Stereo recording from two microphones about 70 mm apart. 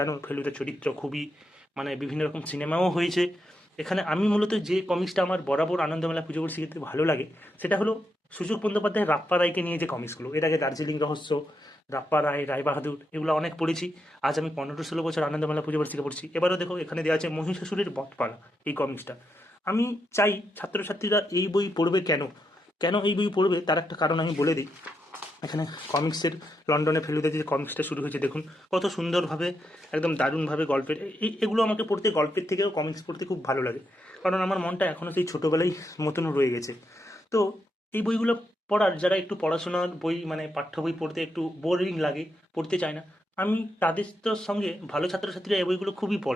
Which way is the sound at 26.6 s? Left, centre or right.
Left.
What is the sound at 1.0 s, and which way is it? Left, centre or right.
Speech, centre.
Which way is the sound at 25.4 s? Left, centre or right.
Left.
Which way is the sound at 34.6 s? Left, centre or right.
Left.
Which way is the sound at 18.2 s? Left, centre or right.
Left.